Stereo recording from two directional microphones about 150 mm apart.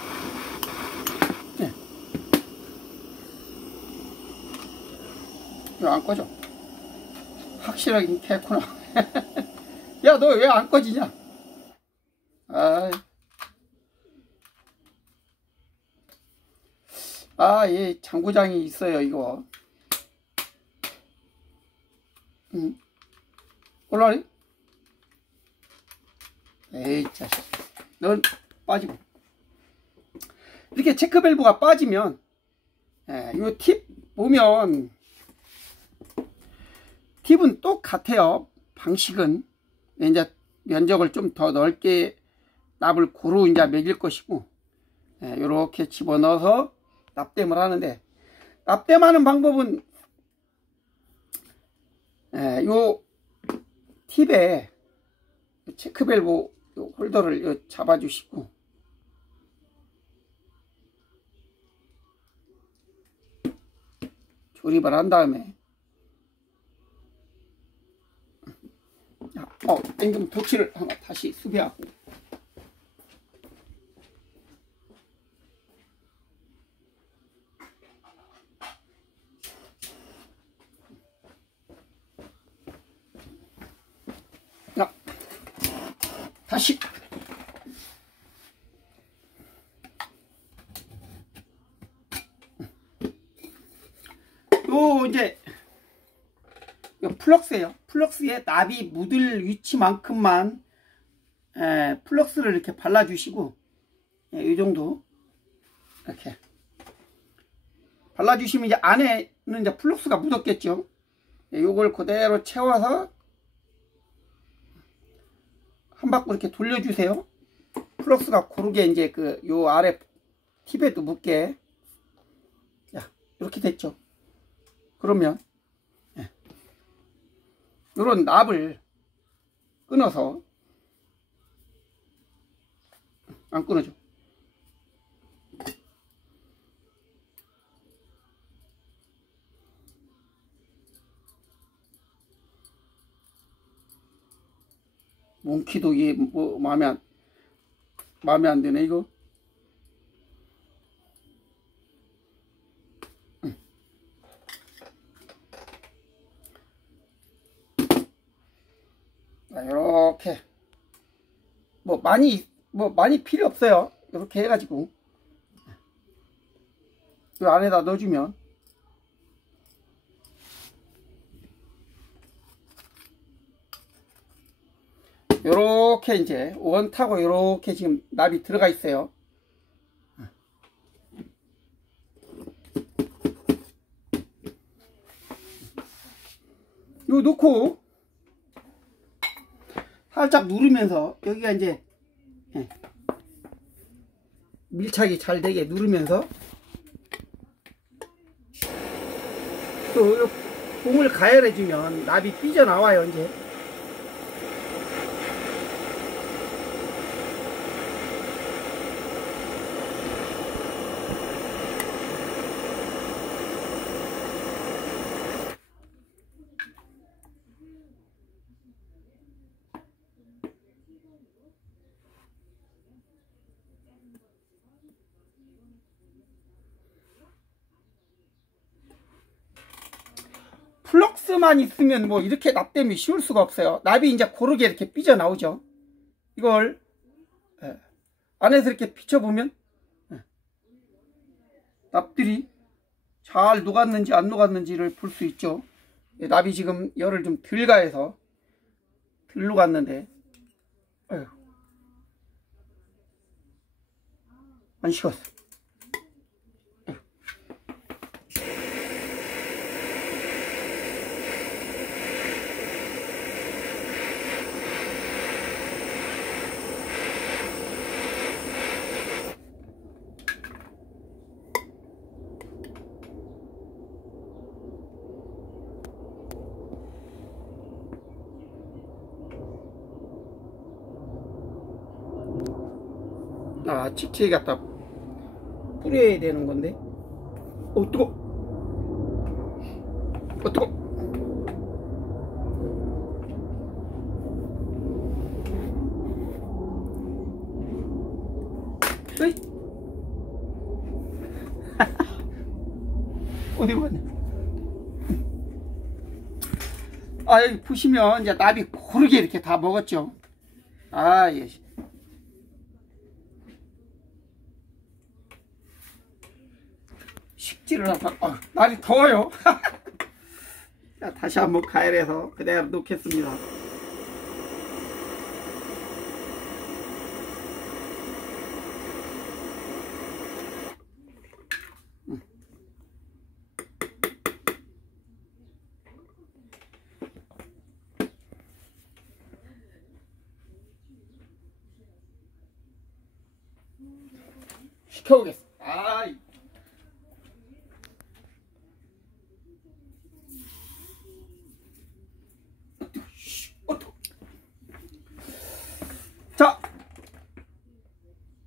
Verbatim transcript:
왜 안 꺼져? 확실하게 켰구나. 야, 너 왜 안 꺼지냐? 아이. 아, 예, 장고장이 있어요, 이거. 응. 올라리? 에이, 자식. 넌 빠지고. 이렇게 체크밸브가 빠지면, 예, 이 팁 보면, 팁은 똑같아요. 방식은. 이제 면적을 좀 더 넓게 납을 고루 이제 매길 것이고, 예, 요렇게 집어넣어서 납땜을 하는데, 납땜하는 방법은, 예, 요 팁에 체크밸브 홀더를 요 잡아주시고, 조립을 한 다음에, 어, 땡금 도치를 하나 다시 수비하고, 자, 다시 요 이제 요 플럭스예요. 플럭스에 납이 묻을 위치만큼만 에, 플럭스를 이렇게 발라주시고, 예, 이 정도 이렇게 발라주시면 이제 안에는 이제 플럭스가 묻었겠죠. 예, 요걸 그대로 채워서 한 바퀴 이렇게 돌려주세요. 플럭스가 고르게 이제 그 요 아래 팁에도 묻게. 자, 이렇게 됐죠. 그러면 요런 납을 끊어서, 안 끊어져. 몽키도 이게 뭐 마음에 안 마음에 안 드네 이거. 이렇게 뭐 많이 뭐 많이 필요 없어요. 이렇게 해가지고 이 안에다 넣어주면 요렇게 이제 원타고 요렇게 지금 납이 들어가 있어요. 이거 놓고 살짝 누르면서 여기가 이제 예, 밀착이 잘 되게 누르면서 또 봉을 가열해주면 납이 삐져나와요. 이제 플럭스만 있으면 뭐 이렇게 납땜이 쉬울 수가 없어요. 납이 이제 고르게 이렇게 삐져 나오죠. 이걸 예, 안에서 이렇게 비춰보면 예, 납들이 잘 녹았는지 안 녹았는지를 볼 수 있죠. 예, 납이 지금 열을 좀 덜 가해서 덜 녹았는데 아유, 안 식었어. 아, 칙칙이 갖다 뿌려야 되는 건데. 어, 뜨거. 어, 뜨거. 으이. 어디 갔냐? 아, 여기 보시면 이제 납이 고르게 이렇게 다 먹었죠. 아, 예. 식지를 하다, 어, 날이 더워요. 자, 다시 한번 가열해서 그대로 놓겠습니다. 음. 식혀보겠습니다. 아이. 자,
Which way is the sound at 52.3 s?
Centre (ahead or behind).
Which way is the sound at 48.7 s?
5° left (ahead or behind).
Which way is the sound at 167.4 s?
10° left (ahead or behind).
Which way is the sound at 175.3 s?
10° left (ahead or behind).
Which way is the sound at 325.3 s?
Centre (ahead or behind).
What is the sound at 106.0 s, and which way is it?
Speech, 5° left (ahead or behind).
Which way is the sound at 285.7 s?
25° left (ahead or behind).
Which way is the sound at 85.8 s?
5° left (ahead or behind).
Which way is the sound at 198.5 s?
5° left (ahead or behind).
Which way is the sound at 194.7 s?
20° left (ahead or behind).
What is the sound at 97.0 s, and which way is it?
Speech, centre (ahead or behind).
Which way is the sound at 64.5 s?
20° left (ahead or behind).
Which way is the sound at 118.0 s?
20° left (ahead or behind).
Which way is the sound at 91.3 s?
5° left (ahead or behind).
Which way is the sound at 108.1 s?
Centre (ahead or behind).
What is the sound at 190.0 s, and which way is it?
Speech, 15° left (ahead or behind).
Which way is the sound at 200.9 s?
20° left (ahead or behind).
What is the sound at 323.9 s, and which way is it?
Vehicle, 5° left (ahead or behind).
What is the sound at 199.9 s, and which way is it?
Speech, 25° left (ahead or behind).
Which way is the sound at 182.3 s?
10° left (ahead or behind).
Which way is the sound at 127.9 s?
5° left (ahead or behind).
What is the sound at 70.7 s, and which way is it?
Speech, 65° left (ahead or behind).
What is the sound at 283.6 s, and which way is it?
Speech, centre (ahead or behind).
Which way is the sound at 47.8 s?
20° left (ahead or behind).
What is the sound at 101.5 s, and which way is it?
Speech, 10° left (ahead or behind).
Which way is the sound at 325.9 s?
10° left (ahead or behind).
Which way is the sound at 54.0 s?
15° left (ahead or behind).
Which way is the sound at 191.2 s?
15° left (ahead or behind).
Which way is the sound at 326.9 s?
Centre (ahead or behind).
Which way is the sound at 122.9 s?
20° left (ahead or behind).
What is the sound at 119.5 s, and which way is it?
Speech, 20° left (ahead or behind).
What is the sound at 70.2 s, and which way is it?
Speech, 40° left (ahead or behind).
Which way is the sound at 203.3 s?
5° left (ahead or behind).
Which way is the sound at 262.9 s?
10° left (ahead or behind).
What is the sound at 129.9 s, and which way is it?
Speech, 5° left (ahead or behind).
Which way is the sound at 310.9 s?
Centre (ahead or behind).